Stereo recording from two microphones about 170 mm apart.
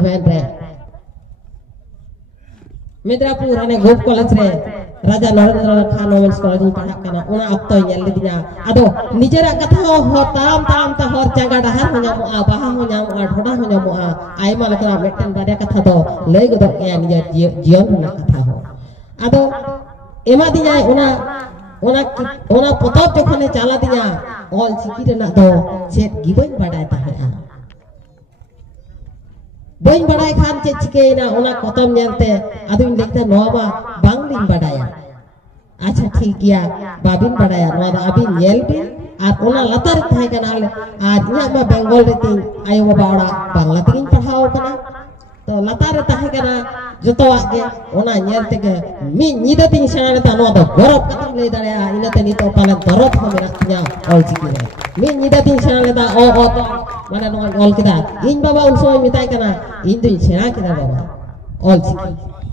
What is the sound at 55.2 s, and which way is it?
A man's voice, 40° left (ahead or behind).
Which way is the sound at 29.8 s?
40° left (ahead or behind).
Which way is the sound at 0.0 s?
40° left (ahead or behind).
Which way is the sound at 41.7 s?
40° left (ahead or behind).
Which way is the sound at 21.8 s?
40° left (ahead or behind).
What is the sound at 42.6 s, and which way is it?
A man's voice, 40° left (ahead or behind).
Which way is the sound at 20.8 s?
40° left (ahead or behind).